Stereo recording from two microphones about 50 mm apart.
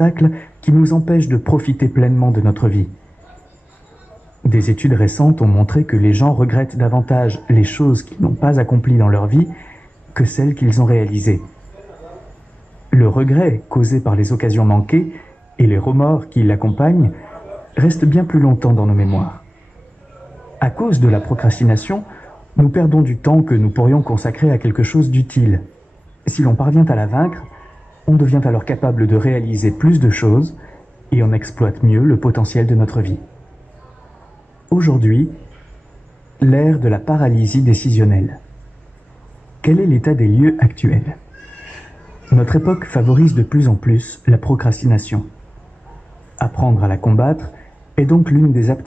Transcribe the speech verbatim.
qui nous empêchent de profiter pleinement de notre vie. Des études récentes ont montré que les gens regrettent davantage les choses qu'ils n'ont pas accomplies dans leur vie que celles qu'ils ont réalisées. Le regret causé par les occasions manquées et les remords qui l'accompagnent restent bien plus longtemps dans nos mémoires. À cause de la procrastination, nous perdons du temps que nous pourrions consacrer à quelque chose d'utile. Si l'on parvient à la vaincre, on devient alors capable de réaliser plus de choses et on exploite mieux le potentiel de notre vie. Aujourd'hui, l'ère de la paralysie décisionnelle. Quel est l'état des lieux actuel? Notre époque favorise de plus en plus la procrastination. Apprendre à la combattre est donc l'une des aptitudes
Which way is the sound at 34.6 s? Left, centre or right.
Left.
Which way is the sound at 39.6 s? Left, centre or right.
Left.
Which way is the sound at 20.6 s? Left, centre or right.
Left.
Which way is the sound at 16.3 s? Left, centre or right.
Left.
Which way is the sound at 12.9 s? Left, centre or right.
Left.